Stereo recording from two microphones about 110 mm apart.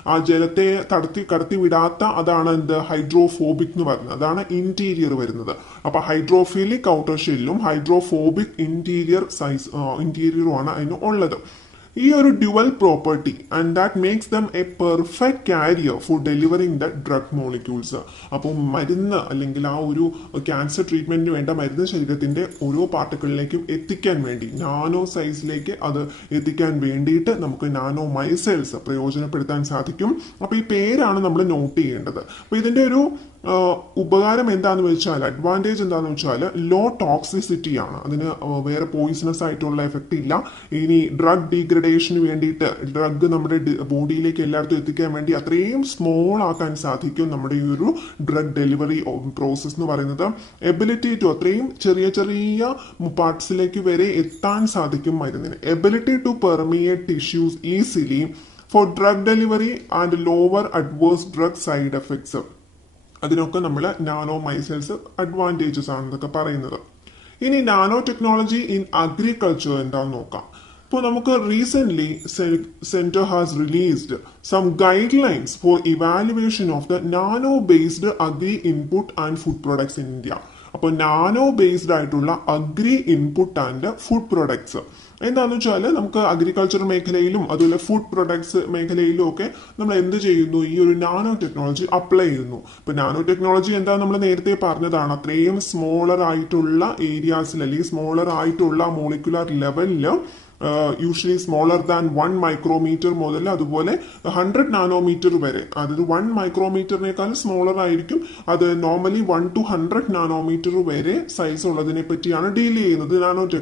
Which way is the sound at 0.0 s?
50° left (ahead or behind).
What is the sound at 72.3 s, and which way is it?
Speech, 50° left (ahead or behind).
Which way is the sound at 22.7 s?
40° left (ahead or behind).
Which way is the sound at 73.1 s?
35° left (ahead or behind).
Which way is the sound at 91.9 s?
30° left (ahead or behind).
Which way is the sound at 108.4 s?
35° left (ahead or behind).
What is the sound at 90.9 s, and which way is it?
Speech, 50° left (ahead or behind).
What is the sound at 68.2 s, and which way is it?
A man's voice, 35° left (ahead or behind).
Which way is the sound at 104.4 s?
50° left (ahead or behind).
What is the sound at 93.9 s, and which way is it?
Speech, 45° left (ahead or behind).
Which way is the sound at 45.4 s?
35° left (ahead or behind).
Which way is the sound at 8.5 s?
30° left (ahead or behind).